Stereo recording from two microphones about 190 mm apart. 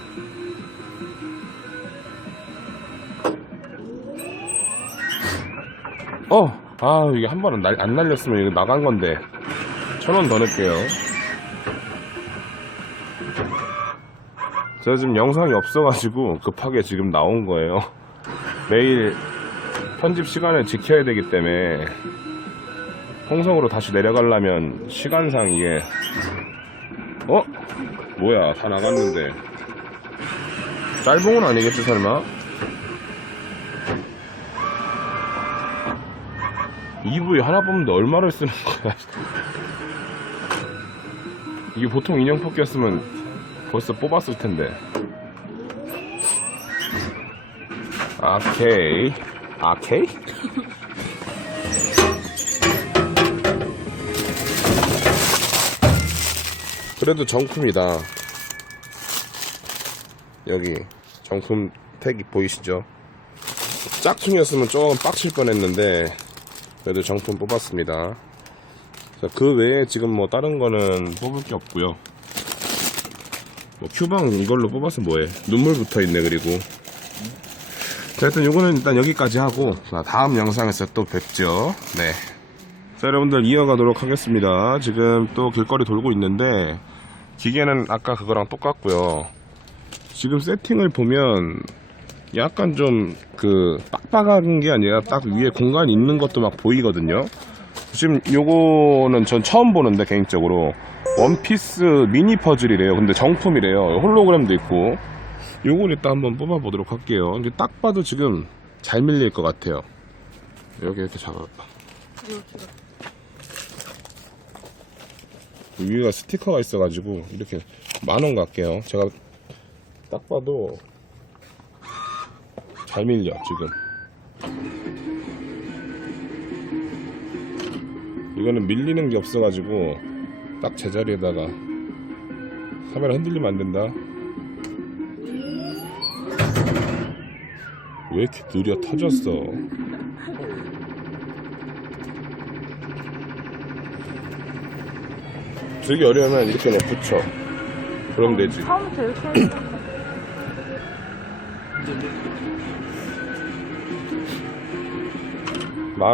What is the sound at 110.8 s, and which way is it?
Speech, 25° right (ahead or behind).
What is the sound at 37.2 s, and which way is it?
A man's voice, 35° left (ahead or behind).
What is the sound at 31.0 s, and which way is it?
Speech, 25° left (ahead or behind).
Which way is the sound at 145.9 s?
35° right (ahead or behind).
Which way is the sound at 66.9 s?
30° left (ahead or behind).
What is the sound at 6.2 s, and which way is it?
A man's voice, 20° left (ahead or behind).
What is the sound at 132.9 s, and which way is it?
Speech, 50° right (ahead or behind).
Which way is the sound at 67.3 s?
15° left (ahead or behind).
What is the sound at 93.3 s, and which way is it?
Speech, 20° right (ahead or behind).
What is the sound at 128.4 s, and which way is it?
Speech, 50° right (ahead or behind).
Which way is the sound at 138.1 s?
40° right (ahead or behind).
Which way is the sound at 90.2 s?
25° right (ahead or behind).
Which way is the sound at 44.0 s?
35° left (ahead or behind).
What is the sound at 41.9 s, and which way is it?
A man's voice, 35° left (ahead or behind).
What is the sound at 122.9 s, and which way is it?
Speech, 55° right (ahead or behind).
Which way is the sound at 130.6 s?
45° right (ahead or behind).